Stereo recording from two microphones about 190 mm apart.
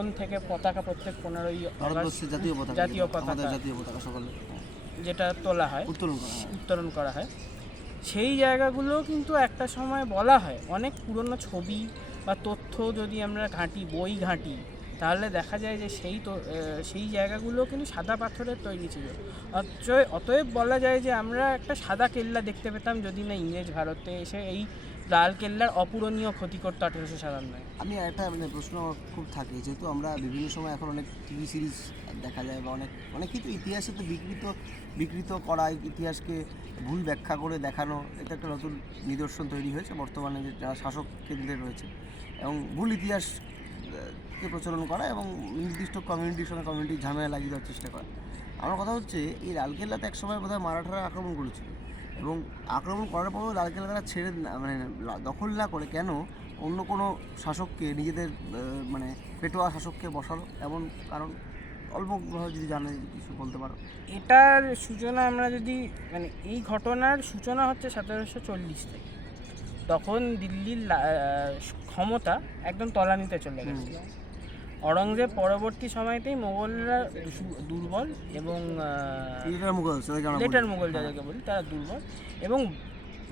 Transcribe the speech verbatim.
থেকে পতাকা প্রত্যেক পনেরোই জাতীয় পতাকা জাতীয় পতাকা জাতীয় পতাকা সকালে যেটা তোলা হয় উত্তোলন করা হয় উত্তোলন করা হয় সেই জায়গাগুলো কিন্তু একটা সময় বলা হয় অনেক পুরনো ছবি বা তথ্য যদি আমরা ঘাঁটি বই ঘাঁটি তাহলে দেখা যায় যে সেই তো সেই জায়গাগুলো কিন্তু সাদা পাথরের তৈরি ছিল। অতএব অতএব বলা যায় যে আমরা একটা সাদা কেল্লা দেখতে পেতাম যদি না ইংরেজ ভারতে এসে এই লাল কেল্লার অপূরণীয় ক্ষতি করতো আঠেরোশো সাতান্নয়। আমি একটা মানে প্রশ্ন খুব থাকে যেহেতু আমরা বিভিন্ন সময় এখন অনেক টিভি সিরিজ দেখা যায় বা অনেক অনেক কিছু ইতিহাসে তো বিকৃত বিকৃত করা ইতিহাসকে ভুল ব্যাখ্যা করে দেখানো এটা একটা নতুন নিদর্শন তৈরি হয়েছে বর্তমানে যে যারা শাসক কেন্দ্রে রয়েছে এবং ভুল ইতিহাসকে প্রচলন করা এবং নির্দিষ্ট কমিউনিটির সঙ্গে কমিউনিটি ঝামেলা লাগিয়ে দেওয়ার চেষ্টা করা। আমার কথা হচ্ছে এই লালকেল্লাতে এক সময় বোধহয় মারাঠারা আক্রমণ করেছিল এবং আক্রমণ করার পরেও লালকেল্লা তারা ছেড়ে মানে দখল না করে কেন অন্য কোনো শাসককে নিজেদের মানে পেটোয়া শাসককে বসালো এমন কারণ অল্পভাবে যদি জানে কিছু বলতে পারো। এটার সূচনা আমরা যদি মানে এই ঘটনার সূচনা হচ্ছে সতেরোশো চল্লিশ থেকে তখন দিল্লির ক্ষমতা একদম তলানিতে চলে গেছিল। औरंगजेब পরবর্তী সময়তেই মোগলরা দুর্বল এবং লেটার মুঘল যাদেরকে বলি তারা দুর্বল এবং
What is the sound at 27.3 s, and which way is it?
Speech, 15° left (ahead or behind).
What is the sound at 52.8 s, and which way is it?
Speech, 20° left (ahead or behind).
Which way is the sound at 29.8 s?
20° left (ahead or behind).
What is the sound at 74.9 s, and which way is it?
Speech, 10° right (ahead or behind).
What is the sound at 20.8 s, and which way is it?
Speech, 5° right (ahead or behind).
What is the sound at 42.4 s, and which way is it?
Speech, 20° left (ahead or behind).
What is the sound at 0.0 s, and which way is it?
Speech, 5° right (ahead or behind).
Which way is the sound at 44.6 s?
20° left (ahead or behind).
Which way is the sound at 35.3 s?
15° left (ahead or behind).